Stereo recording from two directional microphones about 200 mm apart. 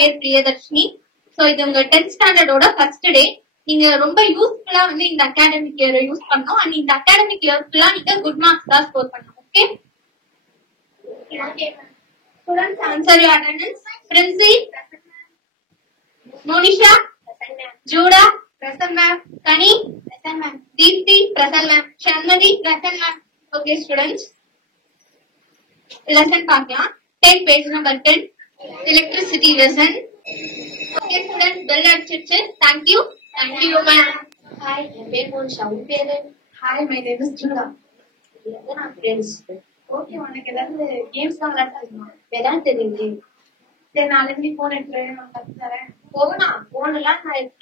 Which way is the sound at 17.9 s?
20° right (ahead or behind).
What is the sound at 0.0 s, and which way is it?
A woman's voice, 20° right (ahead or behind).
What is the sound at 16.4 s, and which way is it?
A woman's voice, 20° right (ahead or behind).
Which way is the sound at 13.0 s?
20° right (ahead or behind).